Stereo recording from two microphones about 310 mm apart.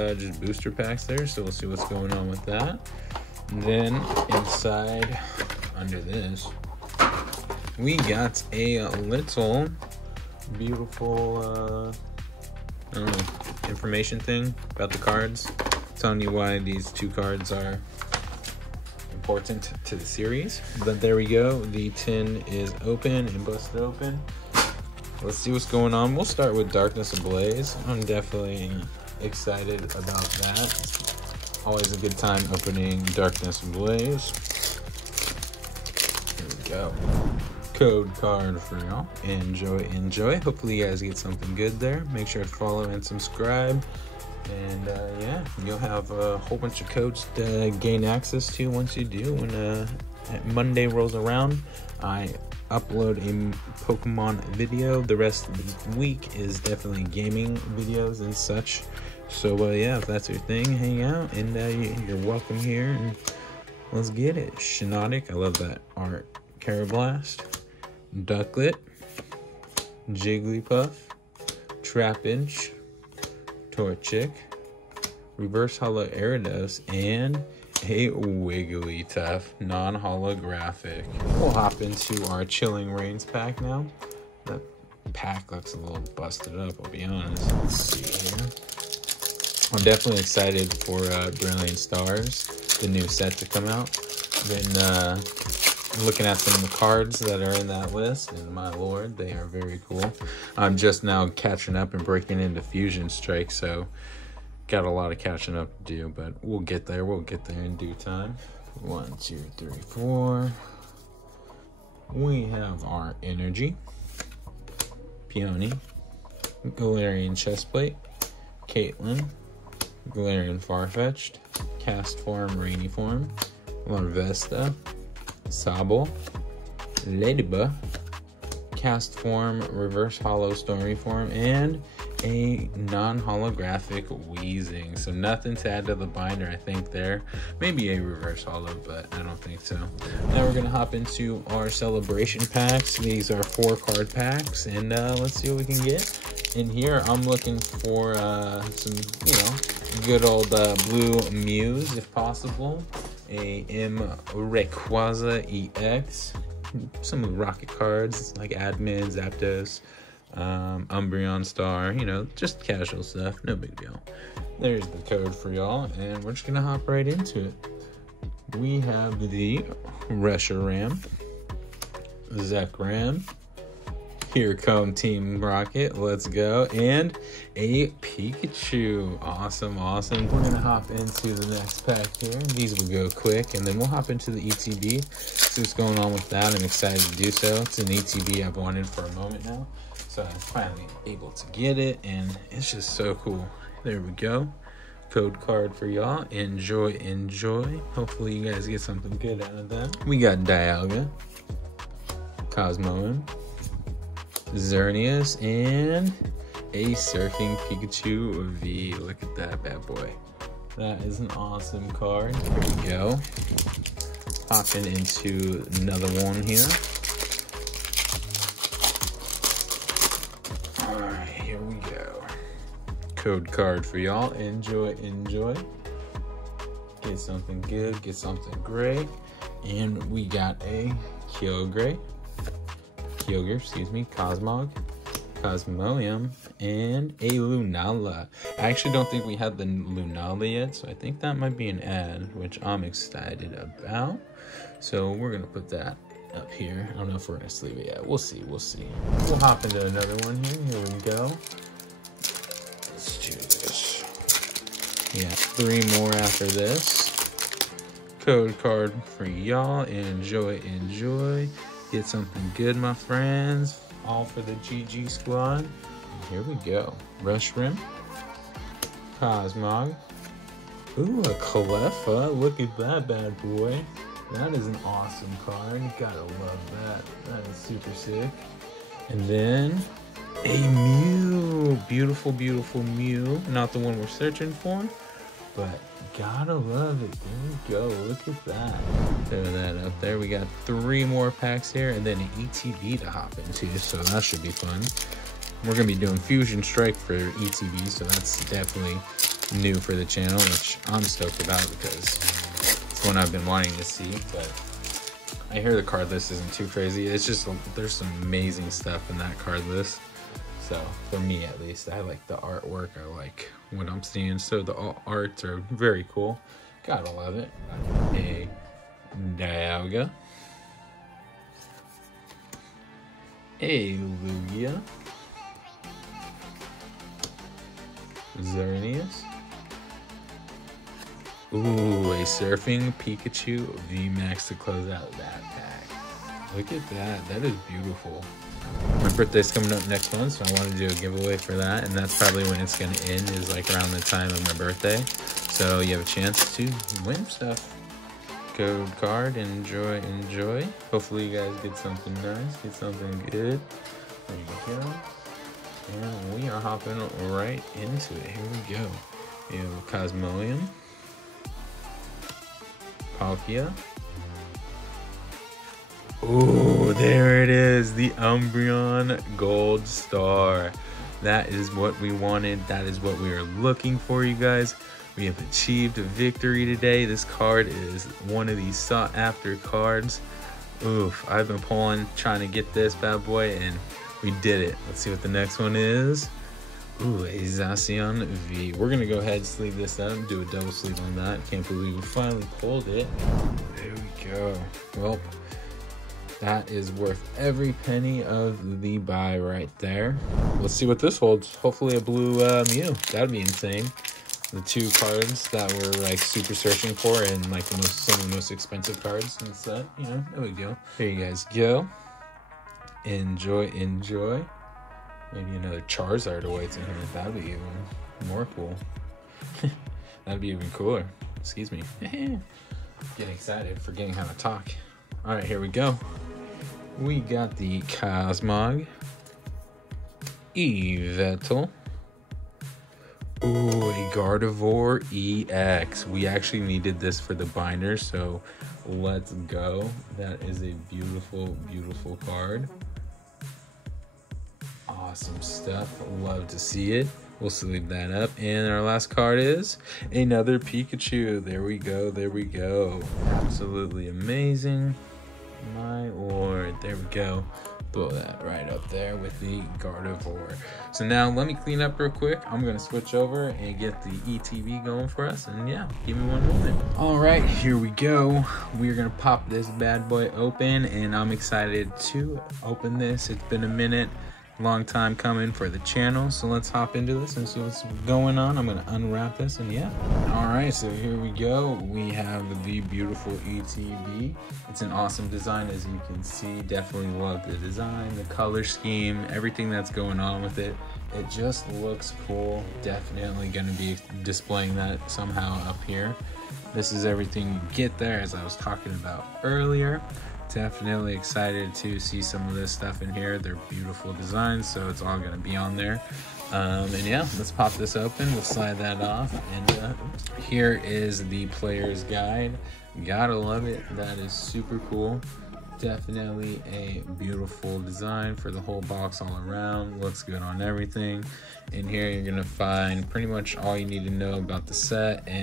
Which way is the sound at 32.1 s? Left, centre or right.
Centre.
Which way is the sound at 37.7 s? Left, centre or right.
Centre.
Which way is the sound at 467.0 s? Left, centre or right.
Centre.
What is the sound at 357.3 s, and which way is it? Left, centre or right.
Speech, centre.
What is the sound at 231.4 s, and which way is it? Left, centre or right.
Speech, right.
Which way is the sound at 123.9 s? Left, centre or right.
Centre.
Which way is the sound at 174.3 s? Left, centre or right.
Centre.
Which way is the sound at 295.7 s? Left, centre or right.
Centre.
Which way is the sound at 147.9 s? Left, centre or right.
Right.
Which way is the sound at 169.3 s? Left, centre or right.
Centre.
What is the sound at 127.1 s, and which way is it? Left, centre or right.
Speech, centre.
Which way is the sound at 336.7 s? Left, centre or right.
Centre.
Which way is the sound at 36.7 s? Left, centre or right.
Centre.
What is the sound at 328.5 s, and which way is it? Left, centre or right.
Speech, centre.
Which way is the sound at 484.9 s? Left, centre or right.
Centre.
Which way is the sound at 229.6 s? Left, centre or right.
Centre.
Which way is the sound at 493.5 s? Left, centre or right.
Centre.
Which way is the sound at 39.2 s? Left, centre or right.
Centre.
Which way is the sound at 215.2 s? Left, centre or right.
Centre.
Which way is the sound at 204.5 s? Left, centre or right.
Centre.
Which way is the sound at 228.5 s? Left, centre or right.
Centre.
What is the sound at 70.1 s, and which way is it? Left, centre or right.
Speech, centre.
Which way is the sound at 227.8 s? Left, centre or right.
Centre.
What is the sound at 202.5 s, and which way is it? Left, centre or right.
Speech, centre.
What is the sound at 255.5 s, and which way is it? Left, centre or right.
Speech, centre.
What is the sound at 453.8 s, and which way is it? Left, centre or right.
Speech, centre.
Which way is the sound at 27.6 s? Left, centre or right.
Centre.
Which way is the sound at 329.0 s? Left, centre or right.
Centre.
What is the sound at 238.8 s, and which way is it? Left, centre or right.
Speech, centre.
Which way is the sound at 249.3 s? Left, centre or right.
Right.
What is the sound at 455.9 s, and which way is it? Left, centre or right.
Speech, centre.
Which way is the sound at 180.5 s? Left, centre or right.
Centre.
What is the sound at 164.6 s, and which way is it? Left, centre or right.
Speech, centre.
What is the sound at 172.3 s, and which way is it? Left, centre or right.
Speech, centre.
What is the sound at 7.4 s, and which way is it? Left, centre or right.
Speech, centre.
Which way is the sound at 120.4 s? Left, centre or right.
Centre.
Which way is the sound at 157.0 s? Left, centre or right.
Centre.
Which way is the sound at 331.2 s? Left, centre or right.
Centre.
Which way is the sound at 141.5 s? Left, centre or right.
Centre.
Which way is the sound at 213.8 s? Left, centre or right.
Centre.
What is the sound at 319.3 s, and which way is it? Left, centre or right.
Speech, centre.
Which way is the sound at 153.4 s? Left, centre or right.
Centre.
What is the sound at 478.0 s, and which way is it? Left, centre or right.
Speech, centre.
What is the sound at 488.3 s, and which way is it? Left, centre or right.
Speech, centre.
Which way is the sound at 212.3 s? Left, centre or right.
Centre.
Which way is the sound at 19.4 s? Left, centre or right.
Centre.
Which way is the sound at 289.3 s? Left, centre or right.
Centre.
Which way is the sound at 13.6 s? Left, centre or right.
Centre.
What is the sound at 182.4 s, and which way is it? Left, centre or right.
Speech, centre.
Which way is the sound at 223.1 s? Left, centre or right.
Centre.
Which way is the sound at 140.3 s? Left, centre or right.
Centre.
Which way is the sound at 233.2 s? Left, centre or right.
Centre.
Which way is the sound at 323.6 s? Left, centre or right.
Centre.